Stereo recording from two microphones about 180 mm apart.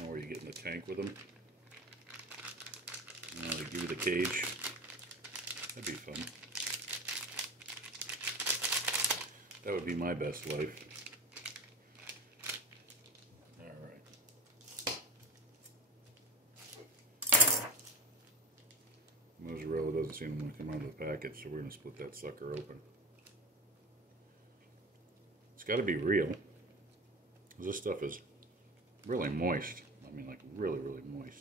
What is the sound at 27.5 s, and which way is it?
Speech, 50° right (ahead or behind).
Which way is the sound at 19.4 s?
55° right (ahead or behind).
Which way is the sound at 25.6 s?
50° right (ahead or behind).